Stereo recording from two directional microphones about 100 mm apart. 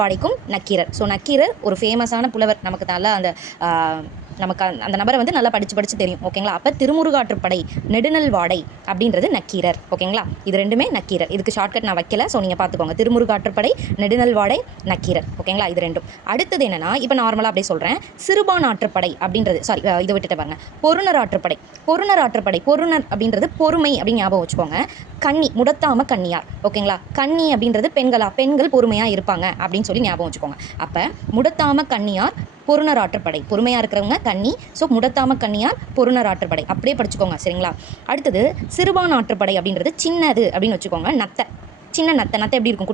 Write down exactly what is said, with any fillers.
பாடிக்கும் Nakkeerar. So Nakkeerar ஒரு ஃபேமஸான புலவர், நமக்கு நல்லா அந்த நமக்கு அந்த நபரை வந்து நல்லா படித்து படித்து தெரியும். ஓகேங்களா? அப்போ திருமுருகாற்றுப்படை, நெடுநல் வாடை அப்படின்றது நக்கீரர். ஓகேங்களா? இது ரெண்டுமே நக்கீரர். இதுக்கு ஷார்ட்கட் நான் வைக்கல, ஸோ நீங்கள் பார்த்துக்கோங்க. திருமுருகாற்றுப்படை, நெடுநல் வாடை, நக்கீரர். ஓகேங்களா? இது ரெண்டும். அடுத்தது என்னென்னா, இப்போ நார்மலாக அப்படியே சொல்கிறேன், சிறுபான் ஆற்றுப்படை அப்படின்றது, சாரி இதை விட்டுட்டு பாருங்க, பொருணர் ஆற்றுப்படை. பொருணர் ஆற்றுப்படை, பொருணர் அப்படின்றது பொறுமை அப்படின்னு ஞாபகம் வச்சுக்கோங்க. கன்னி, முடத்தாம கன்னியார். ஓகேங்களா? கன்னி அப்படின்றது பெண்களா, பெண்கள் பொறுமையாக இருப்பாங்க அப்படின்னு சொல்லி ஞாபகம் வச்சுக்கோங்க. அப்போ முடத்தாம கன்னியார், பொருணர் ஆற்றுப்படை. பொறுமையாக இருக்கிறவங்க கன்னி, ஸோ முடத்தாம கன்னியார், பொருணர் ஆற்றுப்படை. அப்படியே படிச்சுக்கோங்க. சரிங்களா? அடுத்தது சிறுபான் ஆற்றுப்படை அப்படின்றது சின்னது அப்படின்னு வச்சுக்கோங்க. நத்தை, சின்ன நத்தை. நத்தை எப்படி இருக்கும்?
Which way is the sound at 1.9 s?
40° right (ahead or behind).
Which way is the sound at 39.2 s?
35° right (ahead or behind).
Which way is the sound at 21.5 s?
35° right (ahead or behind).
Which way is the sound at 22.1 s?
40° right (ahead or behind).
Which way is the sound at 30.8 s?
50° right (ahead or behind).